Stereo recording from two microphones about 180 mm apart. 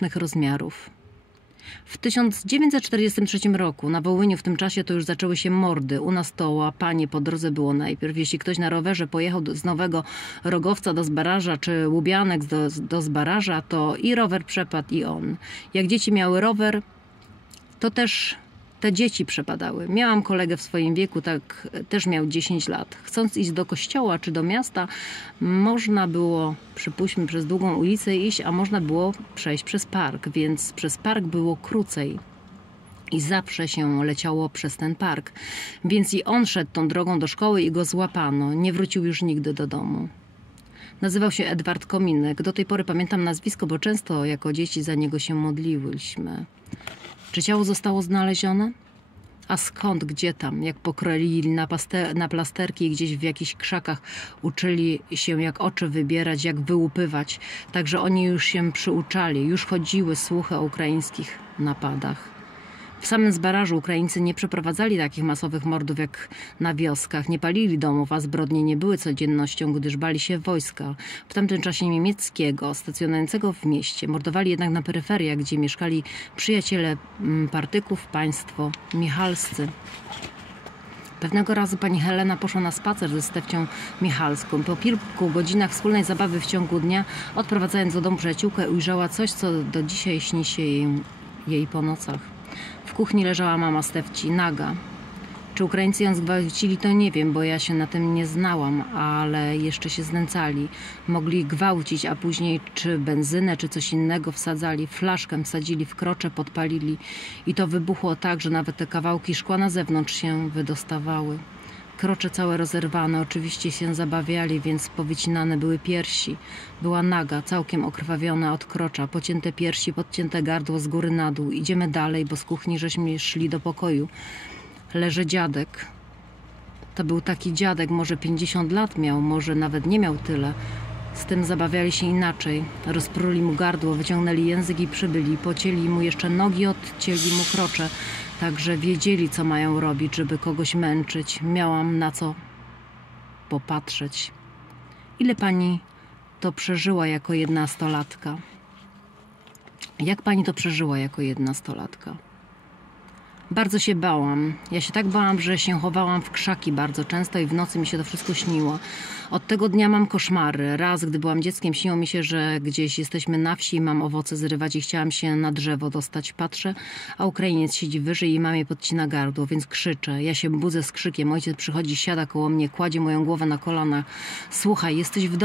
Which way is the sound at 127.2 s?
Centre (ahead or behind).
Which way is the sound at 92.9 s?
Centre (ahead or behind).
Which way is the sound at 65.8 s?
Centre (ahead or behind).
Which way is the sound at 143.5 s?
Centre (ahead or behind).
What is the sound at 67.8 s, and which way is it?
Speech, 30° right (ahead or behind).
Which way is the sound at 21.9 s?
Centre (ahead or behind).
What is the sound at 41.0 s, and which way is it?
Speech, centre (ahead or behind).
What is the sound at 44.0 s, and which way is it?
Speech, centre (ahead or behind).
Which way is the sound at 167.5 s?
Centre (ahead or behind).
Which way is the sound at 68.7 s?
Centre (ahead or behind).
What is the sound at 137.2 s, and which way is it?
Speech, 30° right (ahead or behind).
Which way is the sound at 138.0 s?
Centre (ahead or behind).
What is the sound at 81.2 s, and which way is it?
Speech, centre (ahead or behind).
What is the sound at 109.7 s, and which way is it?
Speech, centre (ahead or behind).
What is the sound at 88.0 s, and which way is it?
Speech, centre (ahead or behind).